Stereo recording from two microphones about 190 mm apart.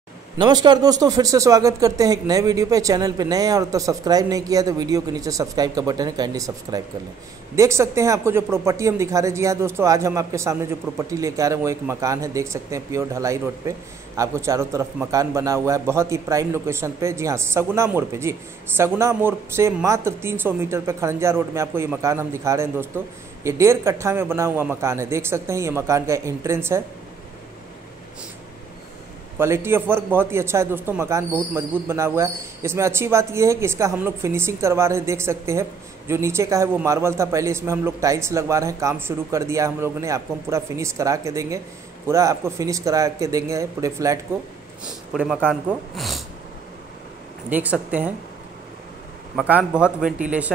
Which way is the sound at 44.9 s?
5° right (ahead or behind).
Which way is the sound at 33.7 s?
10° right (ahead or behind).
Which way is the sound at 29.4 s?
15° right (ahead or behind).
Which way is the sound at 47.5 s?
10° right (ahead or behind).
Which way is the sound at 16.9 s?
15° right (ahead or behind).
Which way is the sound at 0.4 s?
25° right (ahead or behind).